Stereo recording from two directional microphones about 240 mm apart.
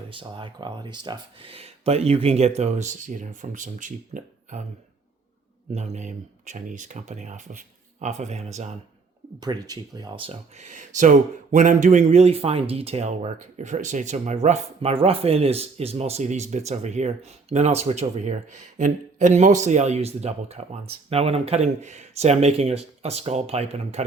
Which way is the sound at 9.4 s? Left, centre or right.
Centre.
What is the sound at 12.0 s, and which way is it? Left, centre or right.
Speech, right.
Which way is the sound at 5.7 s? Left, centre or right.
Right.